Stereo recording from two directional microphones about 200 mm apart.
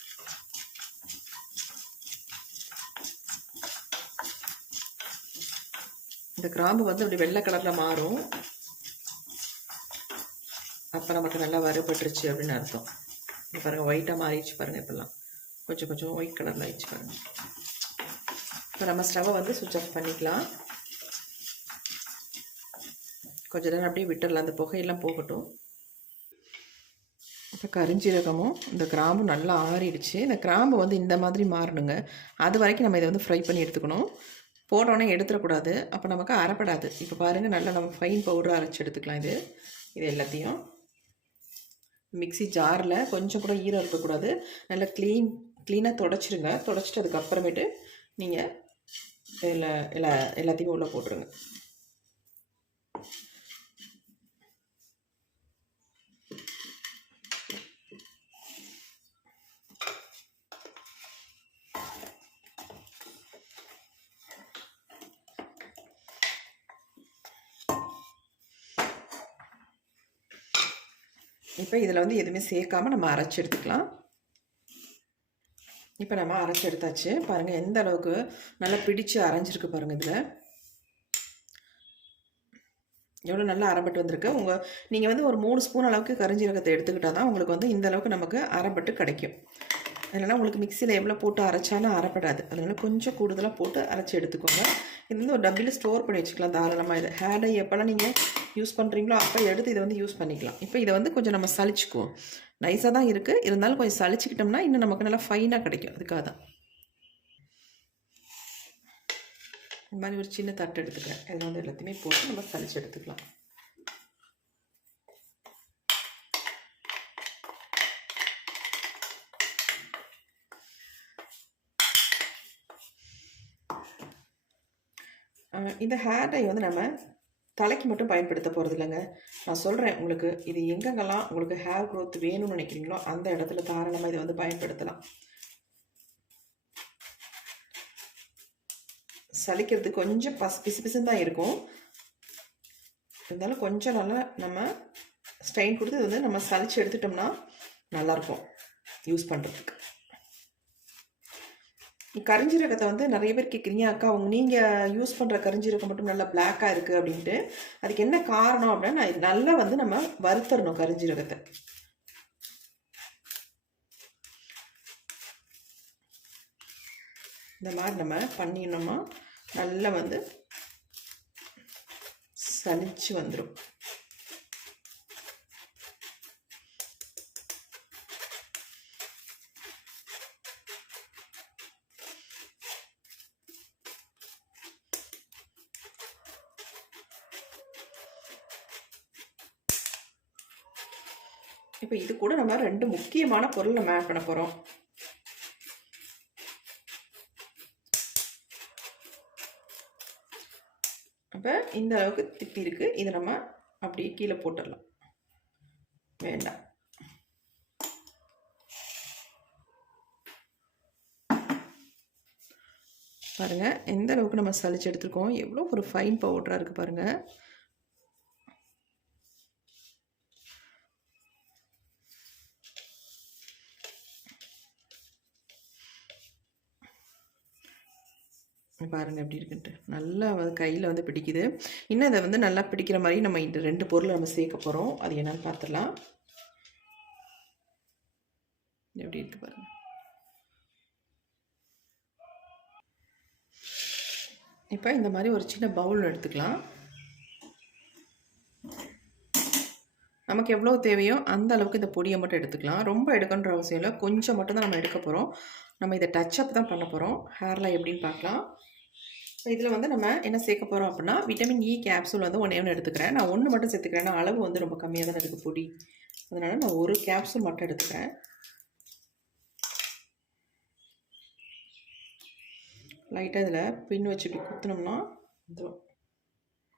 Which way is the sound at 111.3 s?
30° right (ahead or behind).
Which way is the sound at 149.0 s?
40° right (ahead or behind).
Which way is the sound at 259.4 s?
40° right (ahead or behind).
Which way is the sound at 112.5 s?
15° right (ahead or behind).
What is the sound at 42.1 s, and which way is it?
Speech, 40° right (ahead or behind).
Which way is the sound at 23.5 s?
55° right (ahead or behind).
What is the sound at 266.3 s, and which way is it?
Speech, 40° right (ahead or behind).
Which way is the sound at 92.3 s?
45° right (ahead or behind).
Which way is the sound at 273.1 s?
40° right (ahead or behind).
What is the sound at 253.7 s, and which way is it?
Speech, 50° right (ahead or behind).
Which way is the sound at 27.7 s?
45° right (ahead or behind).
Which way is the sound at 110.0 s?
45° right (ahead or behind).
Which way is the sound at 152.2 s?
40° right (ahead or behind).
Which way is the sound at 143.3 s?
40° right (ahead or behind).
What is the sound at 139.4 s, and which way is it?
Speech, 40° right (ahead or behind).